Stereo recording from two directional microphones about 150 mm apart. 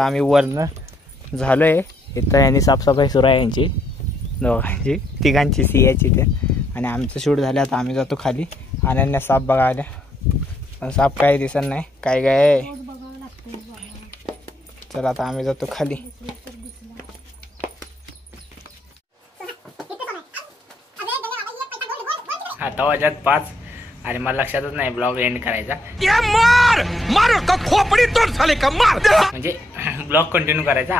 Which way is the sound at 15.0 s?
Centre (ahead or behind).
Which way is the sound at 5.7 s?
15° left (ahead or behind).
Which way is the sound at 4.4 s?
10° left (ahead or behind).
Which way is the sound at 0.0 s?
Centre (ahead or behind).